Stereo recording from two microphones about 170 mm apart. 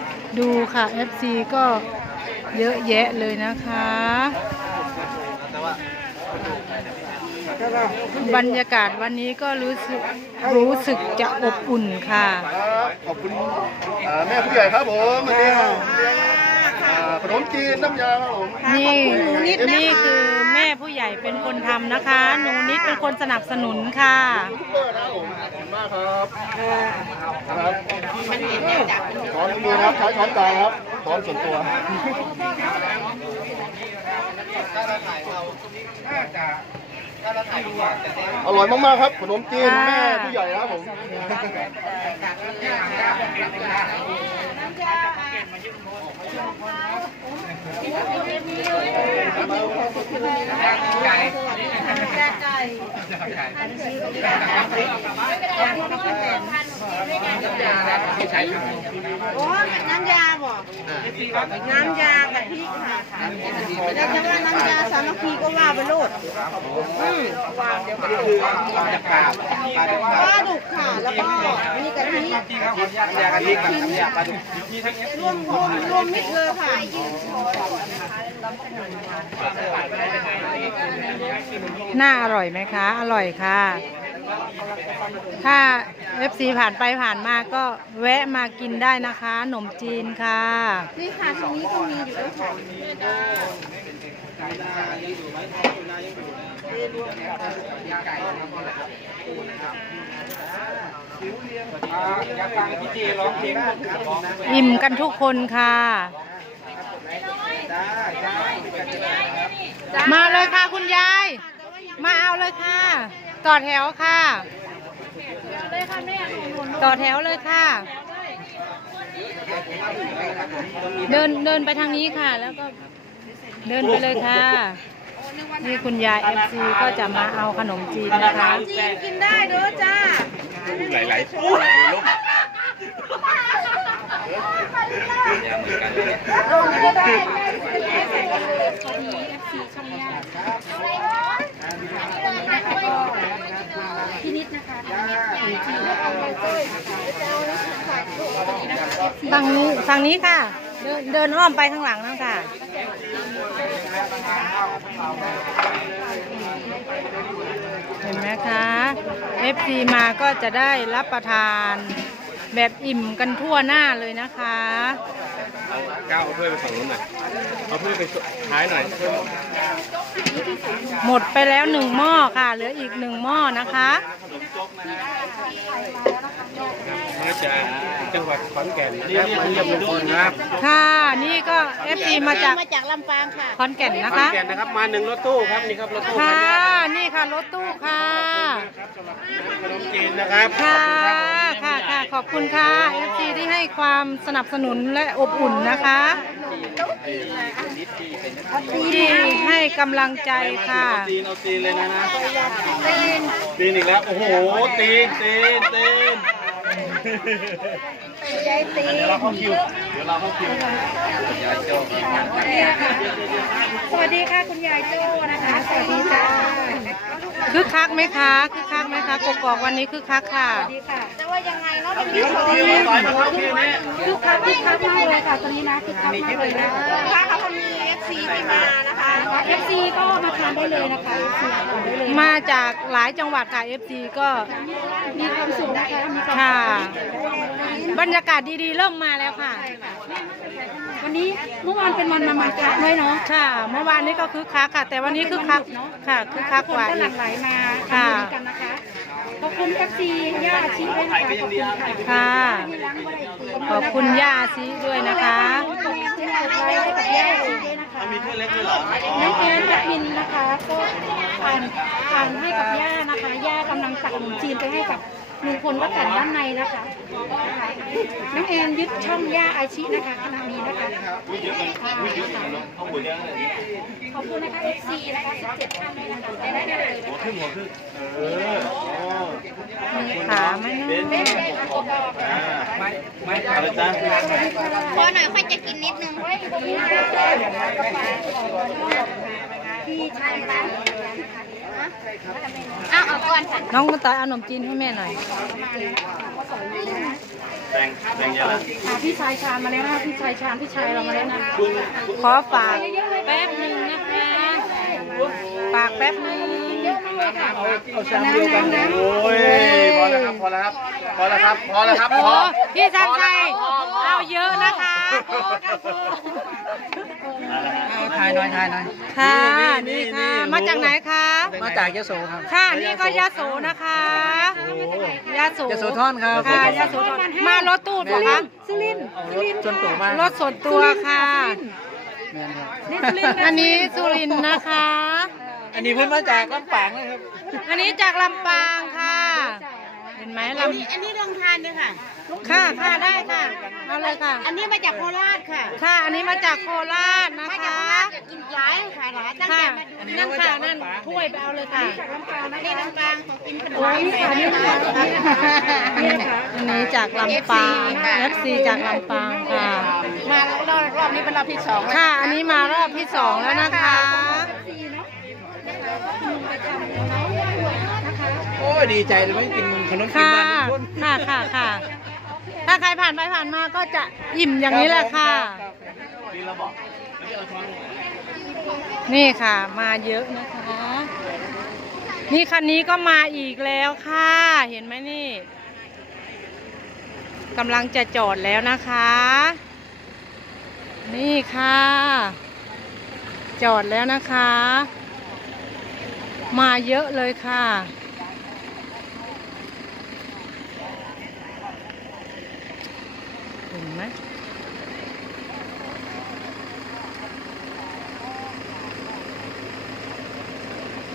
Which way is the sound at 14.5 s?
Centre (ahead or behind).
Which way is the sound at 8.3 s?
5° left (ahead or behind).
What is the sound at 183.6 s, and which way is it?
Speech, centre (ahead or behind).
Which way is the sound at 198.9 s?
Centre (ahead or behind).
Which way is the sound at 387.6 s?
5° left (ahead or behind).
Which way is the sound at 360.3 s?
20° right (ahead or behind).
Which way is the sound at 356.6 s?
5° left (ahead or behind).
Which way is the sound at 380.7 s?
25° left (ahead or behind).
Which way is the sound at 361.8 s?
5° left (ahead or behind).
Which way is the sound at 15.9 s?
30° left (ahead or behind).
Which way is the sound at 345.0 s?
65° left (ahead or behind).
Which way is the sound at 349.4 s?
25° left (ahead or behind).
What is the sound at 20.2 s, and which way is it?
A woman's voice, 5° left (ahead or behind).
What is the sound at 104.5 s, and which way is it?
Speech, 5° left (ahead or behind).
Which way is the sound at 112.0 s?
10° left (ahead or behind).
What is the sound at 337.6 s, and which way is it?
Speech, centre (ahead or behind).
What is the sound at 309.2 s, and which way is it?
Speech, 15° left (ahead or behind).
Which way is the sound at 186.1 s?
5° left (ahead or behind).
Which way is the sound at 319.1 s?
Centre (ahead or behind).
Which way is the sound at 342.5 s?
5° left (ahead or behind).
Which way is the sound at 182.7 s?
35° right (ahead or behind).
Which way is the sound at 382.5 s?
Centre (ahead or behind).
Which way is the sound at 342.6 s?
15° left (ahead or behind).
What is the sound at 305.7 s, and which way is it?
Speech, 15° left (ahead or behind).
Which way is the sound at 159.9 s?
5° left (ahead or behind).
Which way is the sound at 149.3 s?
20° right (ahead or behind).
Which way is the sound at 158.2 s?
5° left (ahead or behind).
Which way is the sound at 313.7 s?
Centre (ahead or behind).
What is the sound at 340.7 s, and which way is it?
Speech, 70° right (ahead or behind).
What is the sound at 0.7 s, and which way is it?
A woman's voice, 10° left (ahead or behind).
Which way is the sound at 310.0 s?
Centre (ahead or behind).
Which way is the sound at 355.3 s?
15° right (ahead or behind).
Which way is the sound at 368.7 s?
15° right (ahead or behind).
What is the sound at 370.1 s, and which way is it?
A woman's voice, 5° right (ahead or behind).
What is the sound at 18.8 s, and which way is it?
A woman's voice, 5° left (ahead or behind).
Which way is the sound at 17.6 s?
10° right (ahead or behind).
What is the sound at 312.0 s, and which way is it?
Speech, centre (ahead or behind).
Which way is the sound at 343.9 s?
20° left (ahead or behind).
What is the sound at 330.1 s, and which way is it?
Speech, centre (ahead or behind).